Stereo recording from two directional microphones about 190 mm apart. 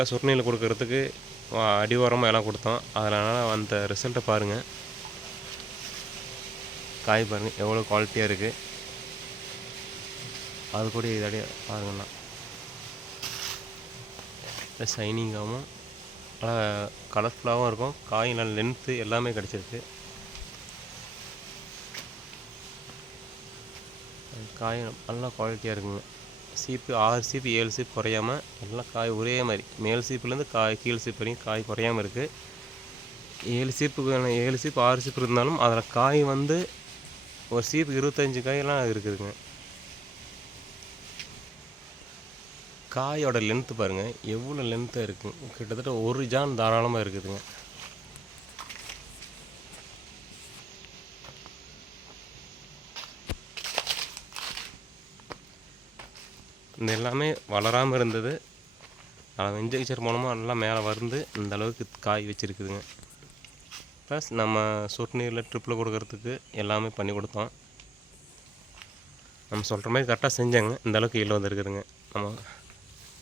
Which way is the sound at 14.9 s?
10° right (ahead or behind).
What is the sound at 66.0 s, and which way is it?
Speech, 20° right (ahead or behind).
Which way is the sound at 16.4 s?
5° right (ahead or behind).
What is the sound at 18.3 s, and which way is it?
Speech, 10° right (ahead or behind).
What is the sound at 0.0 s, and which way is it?
Speech, centre (ahead or behind).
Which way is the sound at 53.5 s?
5° right (ahead or behind).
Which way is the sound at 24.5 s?
15° right (ahead or behind).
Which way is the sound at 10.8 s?
15° right (ahead or behind).